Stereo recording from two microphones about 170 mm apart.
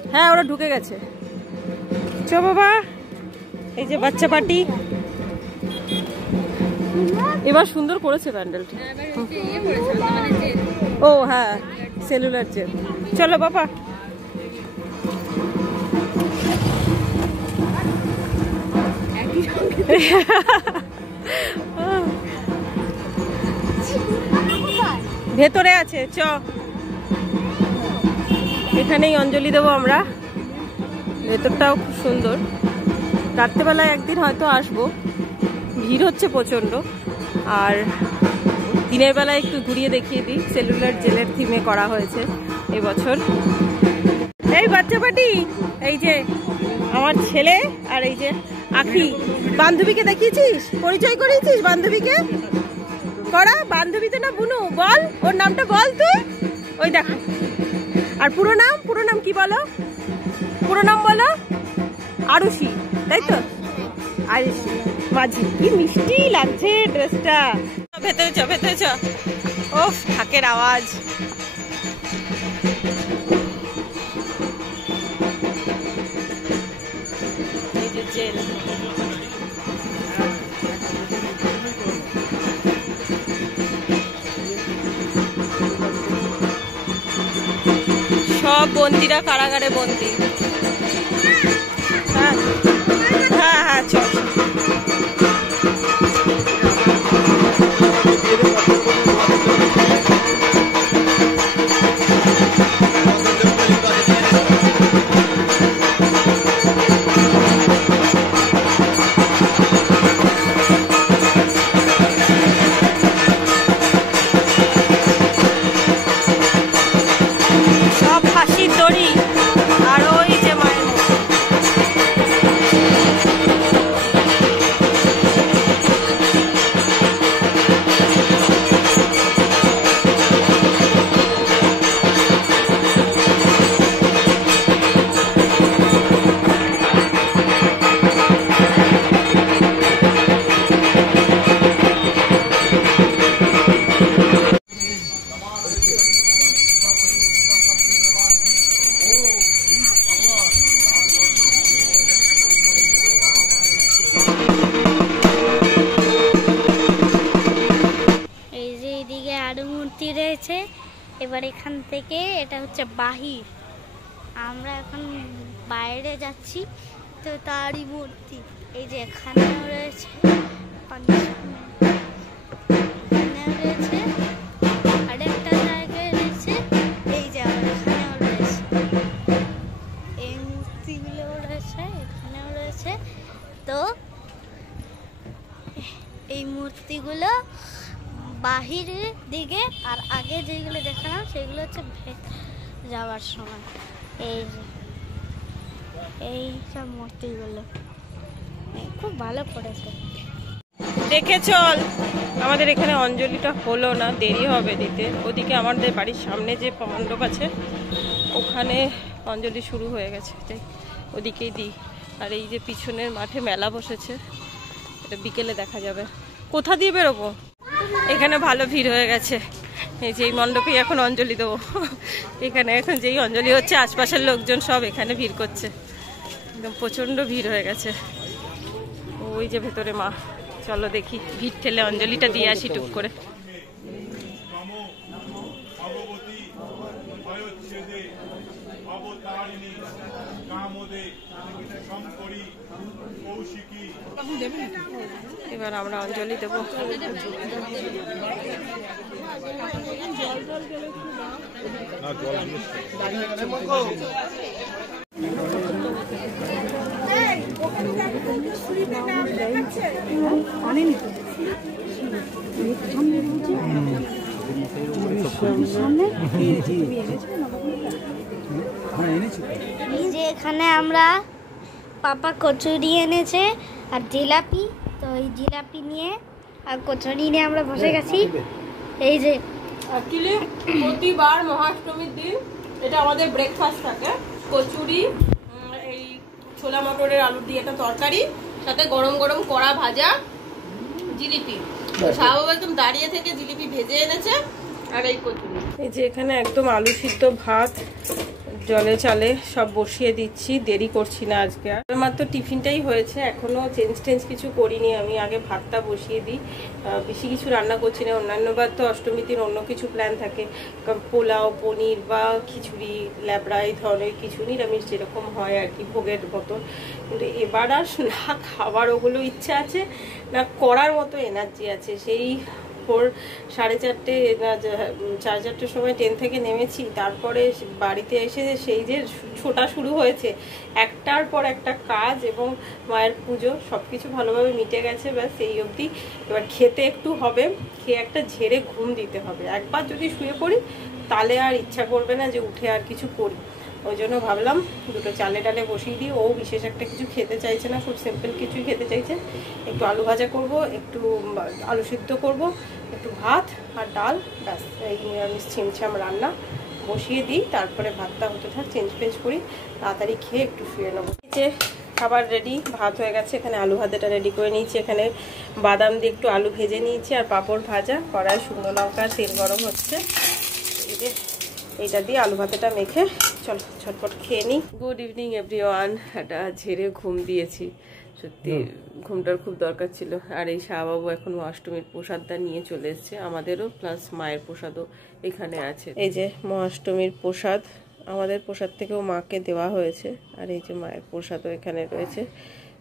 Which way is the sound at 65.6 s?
10° right (ahead or behind).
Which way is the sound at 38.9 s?
5° right (ahead or behind).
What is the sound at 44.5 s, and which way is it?
Speech, 10° right (ahead or behind).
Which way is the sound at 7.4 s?
25° right (ahead or behind).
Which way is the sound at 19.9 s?
5° right (ahead or behind).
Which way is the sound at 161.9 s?
Centre (ahead or behind).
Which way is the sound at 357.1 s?
Centre (ahead or behind).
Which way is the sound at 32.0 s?
Centre (ahead or behind).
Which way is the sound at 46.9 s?
10° right (ahead or behind).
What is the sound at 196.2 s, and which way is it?
Speech, 10° right (ahead or behind).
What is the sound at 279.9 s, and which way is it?
Speech, 30° right (ahead or behind).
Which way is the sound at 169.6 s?
5° left (ahead or behind).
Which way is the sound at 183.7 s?
5° left (ahead or behind).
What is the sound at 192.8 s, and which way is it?
Speech, 5° left (ahead or behind).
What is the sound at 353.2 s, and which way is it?
A woman's voice, centre (ahead or behind).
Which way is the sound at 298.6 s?
5° right (ahead or behind).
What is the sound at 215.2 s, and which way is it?
Speech, 25° right (ahead or behind).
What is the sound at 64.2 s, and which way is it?
Speech, 15° right (ahead or behind).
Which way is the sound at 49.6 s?
20° right (ahead or behind).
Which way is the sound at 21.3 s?
5° right (ahead or behind).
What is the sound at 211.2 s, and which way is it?
Speech, 15° right (ahead or behind).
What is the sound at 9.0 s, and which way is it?
Speech, 75° right (ahead or behind).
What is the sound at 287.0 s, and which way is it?
Speech, 10° right (ahead or behind).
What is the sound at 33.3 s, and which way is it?
Speech, 15° right (ahead or behind).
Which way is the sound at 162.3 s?
10° left (ahead or behind).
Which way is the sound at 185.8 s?
10° left (ahead or behind).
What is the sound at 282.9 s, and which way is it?
A woman's voice, 30° right (ahead or behind).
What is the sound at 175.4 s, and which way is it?
Music, 10° left (ahead or behind).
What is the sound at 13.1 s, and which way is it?
Speech, 10° right (ahead or behind).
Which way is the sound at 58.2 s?
15° right (ahead or behind).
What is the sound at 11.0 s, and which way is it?
A woman's voice, 20° right (ahead or behind).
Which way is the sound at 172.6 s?
60° left (ahead or behind).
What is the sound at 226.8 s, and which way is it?
Speech, 15° right (ahead or behind).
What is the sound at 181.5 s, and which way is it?
Music, 10° left (ahead or behind).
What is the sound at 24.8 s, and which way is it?
Speech, 5° right (ahead or behind).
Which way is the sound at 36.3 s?
10° right (ahead or behind).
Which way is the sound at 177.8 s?
60° left (ahead or behind).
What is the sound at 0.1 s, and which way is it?
Speech, 20° right (ahead or behind).